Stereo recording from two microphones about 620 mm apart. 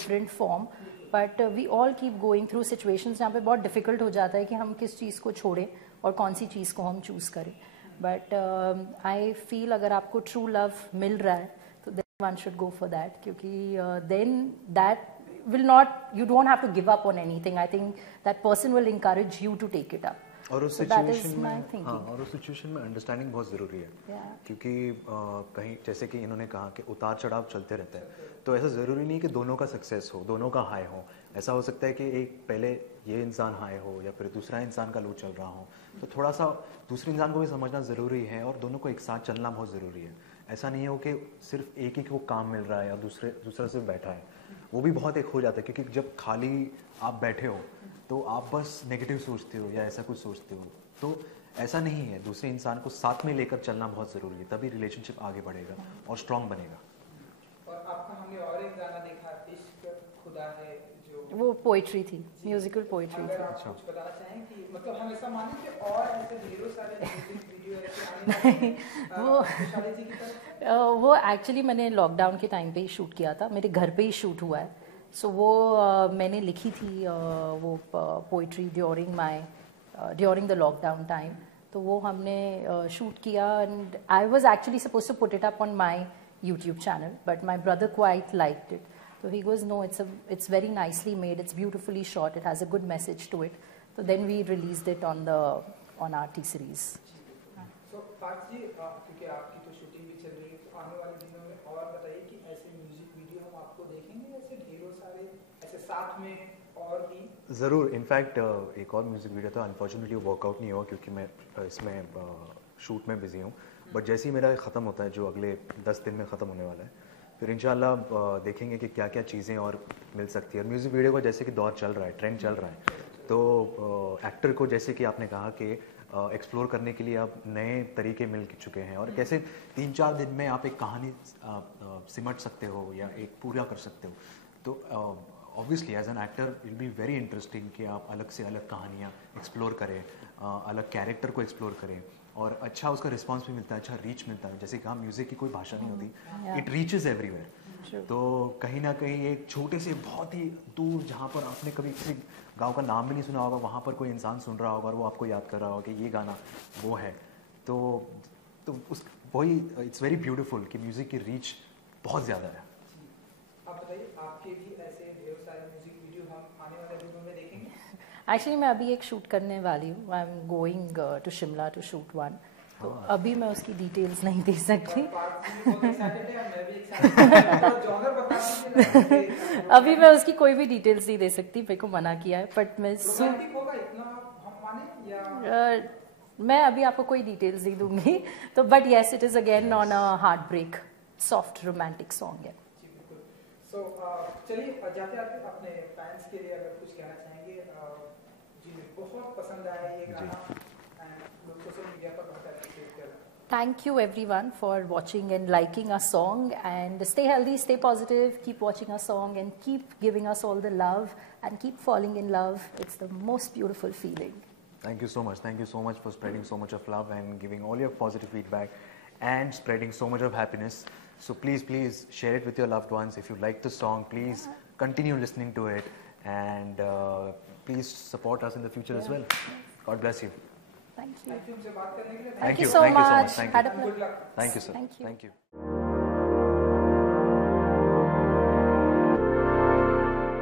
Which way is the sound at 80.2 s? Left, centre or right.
Right.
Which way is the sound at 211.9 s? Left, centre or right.
Right.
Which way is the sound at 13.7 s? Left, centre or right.
Right.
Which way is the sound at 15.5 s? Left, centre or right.
Right.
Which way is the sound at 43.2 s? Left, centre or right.
Left.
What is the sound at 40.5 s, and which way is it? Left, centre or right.
Speech, left.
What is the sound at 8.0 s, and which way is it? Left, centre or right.
A woman's voice, right.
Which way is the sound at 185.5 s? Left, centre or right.
Right.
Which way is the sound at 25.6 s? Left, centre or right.
Left.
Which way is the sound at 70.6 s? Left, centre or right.
Right.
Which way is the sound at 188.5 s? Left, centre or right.
Right.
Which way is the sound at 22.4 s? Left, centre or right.
Left.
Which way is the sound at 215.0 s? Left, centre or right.
Left.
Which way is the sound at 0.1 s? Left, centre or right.
Right.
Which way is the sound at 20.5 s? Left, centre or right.
Left.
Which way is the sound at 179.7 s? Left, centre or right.
Right.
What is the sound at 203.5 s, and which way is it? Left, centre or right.
A woman's voice, right.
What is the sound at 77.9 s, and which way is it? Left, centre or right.
Speech, right.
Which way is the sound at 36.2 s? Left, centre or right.
Left.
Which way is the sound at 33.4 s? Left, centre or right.
Left.